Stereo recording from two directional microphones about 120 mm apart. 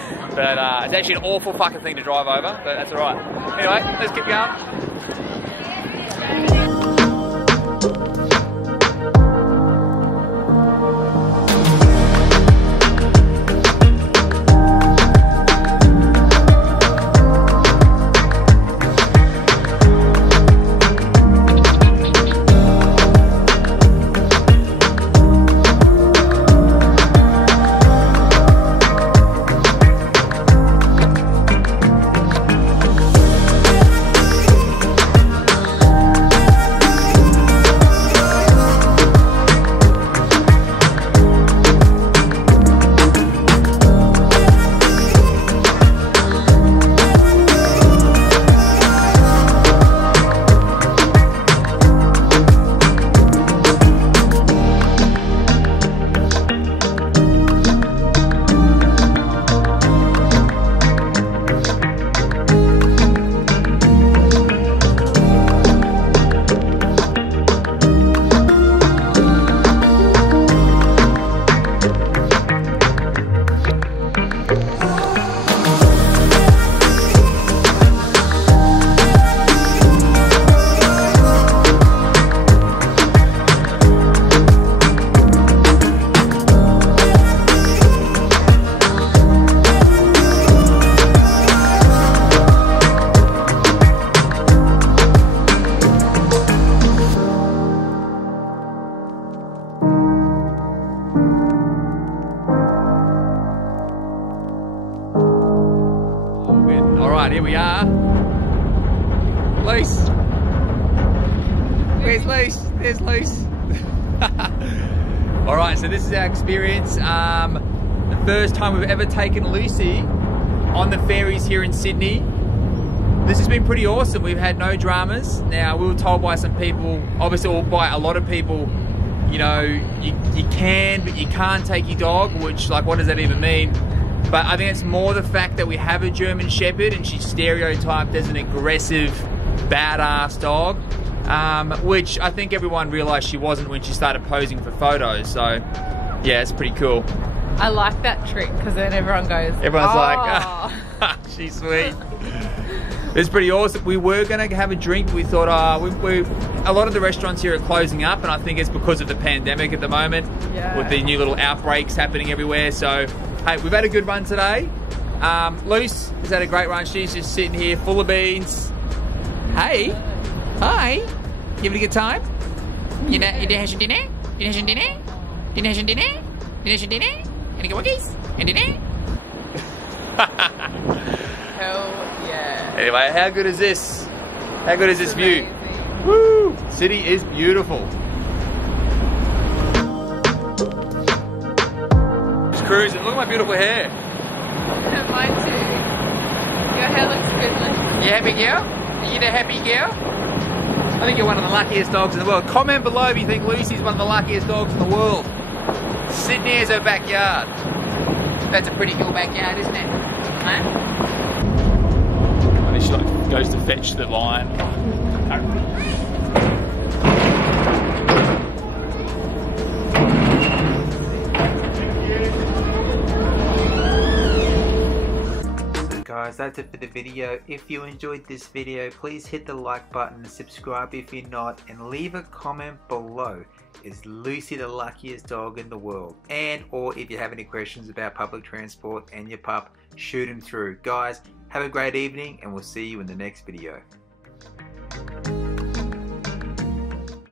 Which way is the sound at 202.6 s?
15° left (ahead or behind).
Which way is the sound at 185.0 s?
15° left (ahead or behind).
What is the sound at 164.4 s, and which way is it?
Speech, 5° right (ahead or behind).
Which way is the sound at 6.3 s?
15° right (ahead or behind).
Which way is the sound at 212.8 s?
10° left (ahead or behind).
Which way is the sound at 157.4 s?
Centre (ahead or behind).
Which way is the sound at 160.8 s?
Centre (ahead or behind).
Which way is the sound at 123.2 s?
10° right (ahead or behind).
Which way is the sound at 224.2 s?
15° right (ahead or behind).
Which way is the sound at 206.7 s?
10° right (ahead or behind).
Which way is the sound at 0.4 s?
15° right (ahead or behind).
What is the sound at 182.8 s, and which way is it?
Speech, 5° right (ahead or behind).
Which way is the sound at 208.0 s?
15° left (ahead or behind).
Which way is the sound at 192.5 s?
15° left (ahead or behind).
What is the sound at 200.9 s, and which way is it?
Speech, 15° left (ahead or behind).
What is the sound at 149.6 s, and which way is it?
Speech, 10° right (ahead or behind).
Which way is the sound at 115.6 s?
5° right (ahead or behind).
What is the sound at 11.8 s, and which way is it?
Music, centre (ahead or behind).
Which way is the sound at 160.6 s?
15° left (ahead or behind).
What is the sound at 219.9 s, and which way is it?
Vehicle, 15° right (ahead or behind).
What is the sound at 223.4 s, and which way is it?
Vehicle, 15° right (ahead or behind).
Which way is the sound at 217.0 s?
15° right (ahead or behind).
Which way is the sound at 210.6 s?
15° left (ahead or behind).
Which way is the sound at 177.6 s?
15° right (ahead or behind).